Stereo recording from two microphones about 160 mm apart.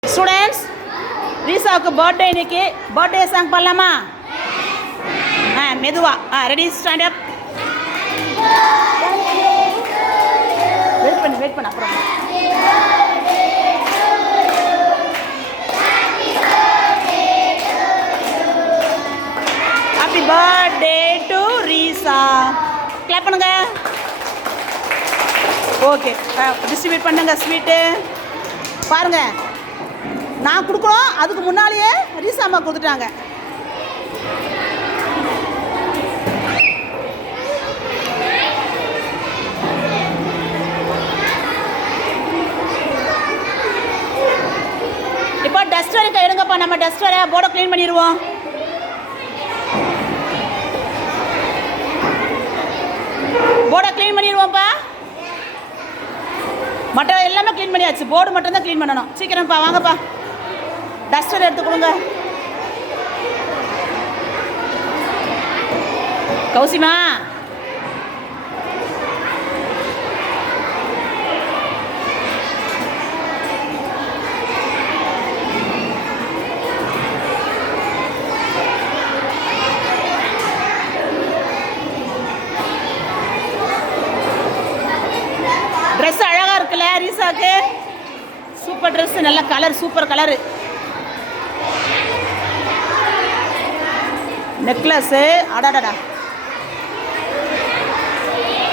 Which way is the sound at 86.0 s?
5° left (ahead or behind).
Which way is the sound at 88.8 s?
5° left (ahead or behind).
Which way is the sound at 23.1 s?
15° left (ahead or behind).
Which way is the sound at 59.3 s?
15° left (ahead or behind).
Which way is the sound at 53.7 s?
15° left (ahead or behind).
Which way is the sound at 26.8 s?
10° left (ahead or behind).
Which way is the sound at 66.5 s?
10° left (ahead or behind).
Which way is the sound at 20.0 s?
15° left (ahead or behind).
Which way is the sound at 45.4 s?
15° left (ahead or behind).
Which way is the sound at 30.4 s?
20° left (ahead or behind).